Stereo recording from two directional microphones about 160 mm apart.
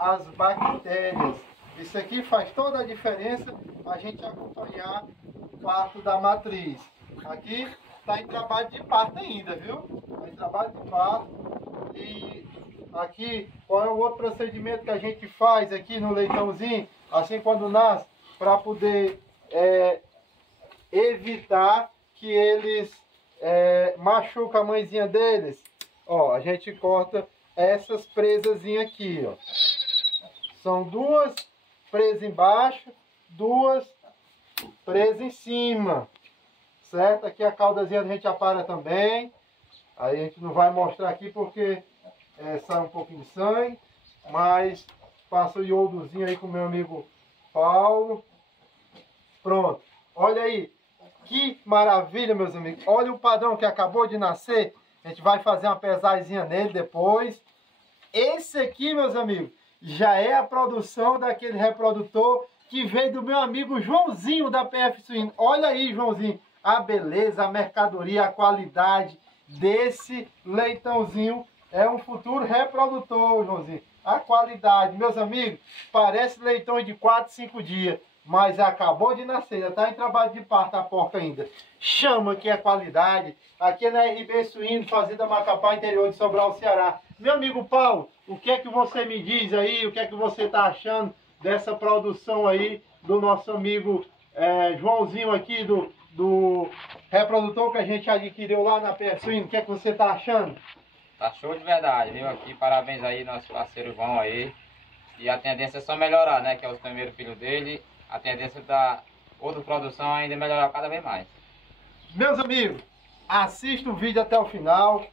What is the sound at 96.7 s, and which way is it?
Speech, centre (ahead or behind).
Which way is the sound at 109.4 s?
15° right (ahead or behind).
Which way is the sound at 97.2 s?
15° left (ahead or behind).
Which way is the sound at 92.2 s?
5° left (ahead or behind).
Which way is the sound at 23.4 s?
10° left (ahead or behind).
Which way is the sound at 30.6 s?
10° left (ahead or behind).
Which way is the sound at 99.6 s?
20° left (ahead or behind).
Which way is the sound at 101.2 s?
15° right (ahead or behind).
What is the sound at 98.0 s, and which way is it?
Speech, 55° left (ahead or behind).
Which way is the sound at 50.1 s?
5° left (ahead or behind).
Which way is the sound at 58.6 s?
5° left (ahead or behind).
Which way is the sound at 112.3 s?
5° left (ahead or behind).